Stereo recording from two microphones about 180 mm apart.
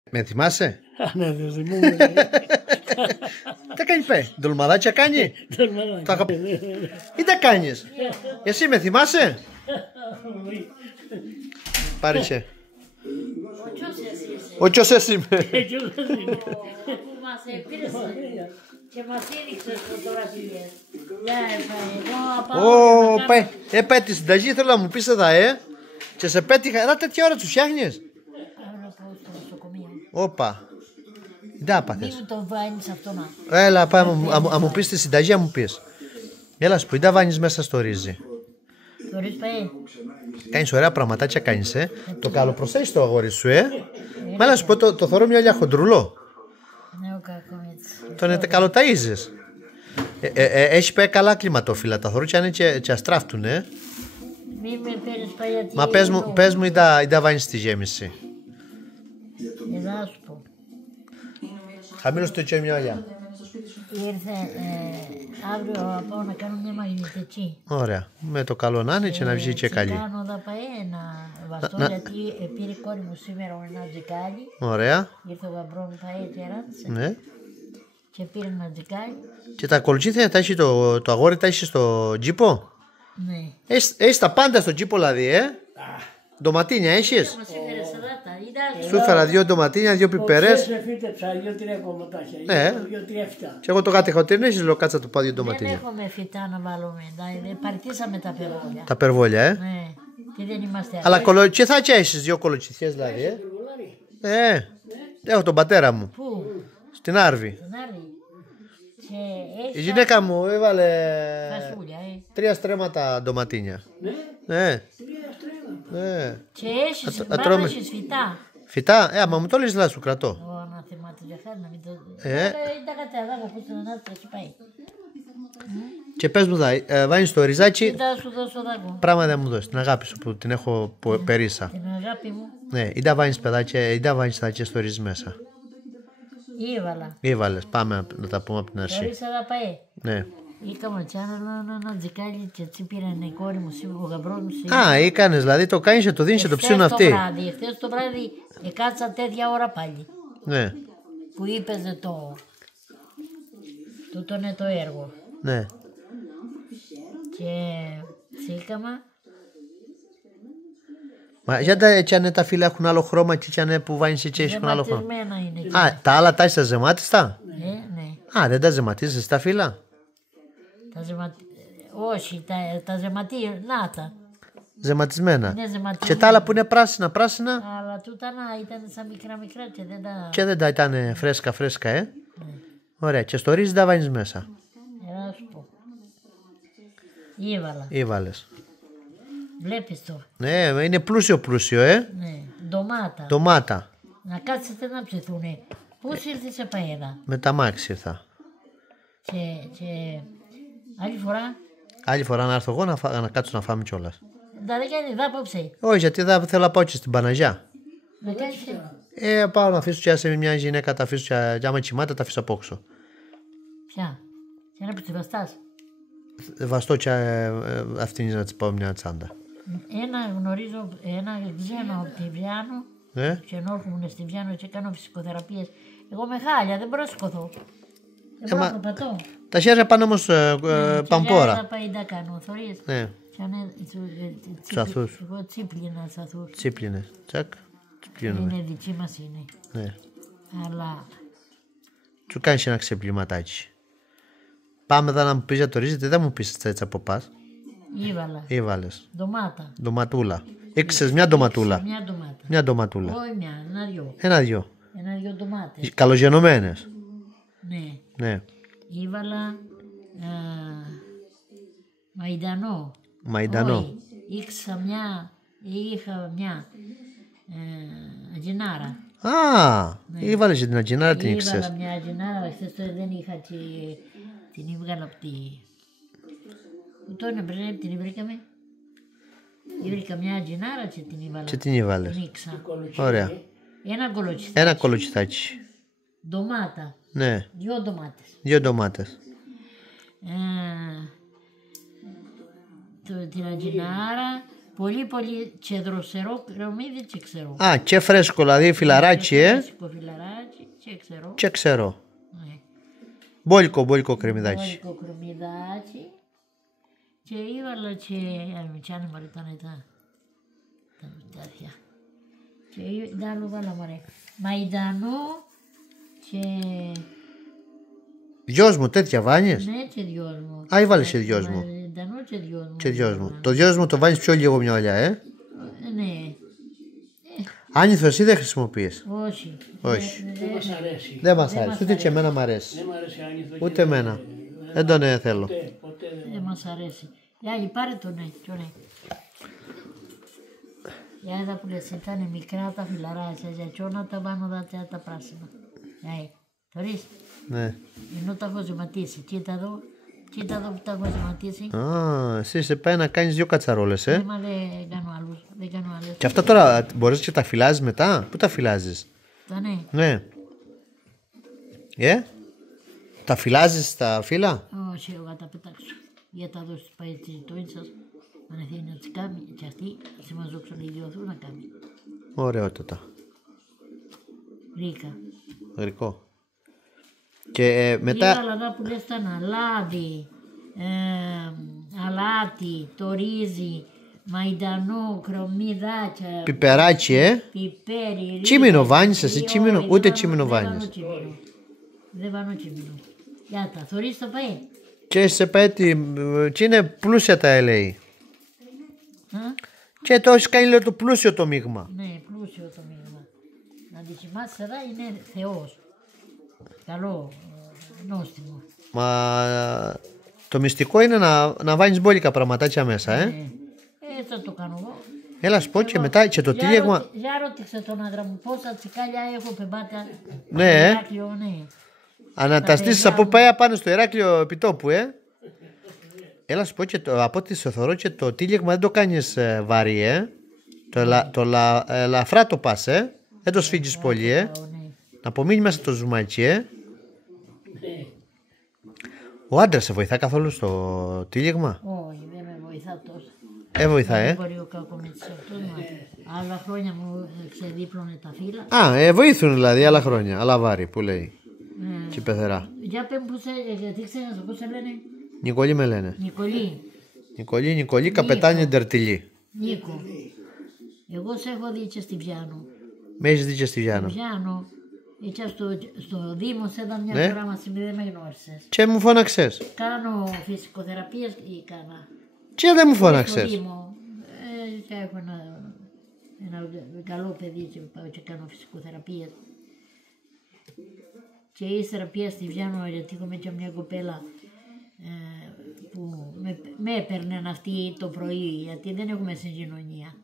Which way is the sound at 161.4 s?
10° right (ahead or behind).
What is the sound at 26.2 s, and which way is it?
A man's voice, 10° right (ahead or behind).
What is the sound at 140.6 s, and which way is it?
A woman's voice, 15° left (ahead or behind).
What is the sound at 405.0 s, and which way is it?
Speech, centre (ahead or behind).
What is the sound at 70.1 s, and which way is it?
Speech, 5° left (ahead or behind).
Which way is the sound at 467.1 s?
5° right (ahead or behind).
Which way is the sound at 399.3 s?
5° right (ahead or behind).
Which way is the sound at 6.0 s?
5° right (ahead or behind).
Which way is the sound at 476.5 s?
10° right (ahead or behind).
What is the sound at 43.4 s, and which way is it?
Speech, 5° left (ahead or behind).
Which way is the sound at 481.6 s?
5° right (ahead or behind).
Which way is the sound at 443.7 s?
5° right (ahead or behind).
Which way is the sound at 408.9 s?
5° right (ahead or behind).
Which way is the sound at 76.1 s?
Centre (ahead or behind).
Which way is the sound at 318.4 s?
Centre (ahead or behind).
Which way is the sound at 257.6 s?
Centre (ahead or behind).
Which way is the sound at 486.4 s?
5° right (ahead or behind).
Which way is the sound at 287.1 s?
5° right (ahead or behind).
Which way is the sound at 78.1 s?
10° left (ahead or behind).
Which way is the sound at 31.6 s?
5° right (ahead or behind).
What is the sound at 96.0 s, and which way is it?
Speech, 5° right (ahead or behind).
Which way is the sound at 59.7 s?
5° left (ahead or behind).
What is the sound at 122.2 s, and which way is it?
Speech, centre (ahead or behind).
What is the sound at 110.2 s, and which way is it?
Speech, 15° left (ahead or behind).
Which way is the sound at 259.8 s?
Centre (ahead or behind).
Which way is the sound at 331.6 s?
15° left (ahead or behind).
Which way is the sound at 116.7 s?
Centre (ahead or behind).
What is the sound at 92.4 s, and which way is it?
A man's voice, 10° right (ahead or behind).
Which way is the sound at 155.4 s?
15° right (ahead or behind).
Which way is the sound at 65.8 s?
5° right (ahead or behind).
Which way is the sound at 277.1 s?
Centre (ahead or behind).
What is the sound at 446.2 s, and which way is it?
Speech, 5° right (ahead or behind).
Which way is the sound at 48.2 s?
5° left (ahead or behind).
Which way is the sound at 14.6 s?
15° right (ahead or behind).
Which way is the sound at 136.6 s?
Centre (ahead or behind).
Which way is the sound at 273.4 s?
Centre (ahead or behind).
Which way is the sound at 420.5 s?
5° right (ahead or behind).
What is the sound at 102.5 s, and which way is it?
Speech, 20° left (ahead or behind).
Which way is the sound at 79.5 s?
Centre (ahead or behind).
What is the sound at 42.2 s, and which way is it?
Speech, 20° left (ahead or behind).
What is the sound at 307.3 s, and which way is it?
Speech, centre (ahead or behind).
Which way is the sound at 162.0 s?
25° right (ahead or behind).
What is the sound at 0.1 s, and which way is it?
Speech, 25° right (ahead or behind).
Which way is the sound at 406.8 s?
Centre (ahead or behind).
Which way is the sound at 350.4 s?
Centre (ahead or behind).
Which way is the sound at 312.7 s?
Centre (ahead or behind).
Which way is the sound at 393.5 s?
5° right (ahead or behind).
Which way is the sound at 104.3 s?
5° right (ahead or behind).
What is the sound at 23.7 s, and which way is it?
A man's voice, centre (ahead or behind).